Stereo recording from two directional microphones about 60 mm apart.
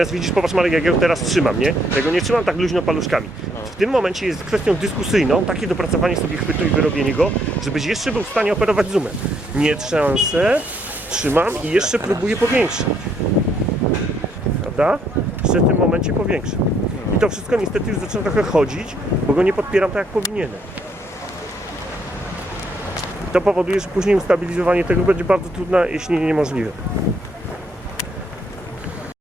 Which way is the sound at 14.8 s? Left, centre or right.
Centre.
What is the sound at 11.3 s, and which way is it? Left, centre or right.
Speech, right.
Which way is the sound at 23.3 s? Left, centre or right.
Centre.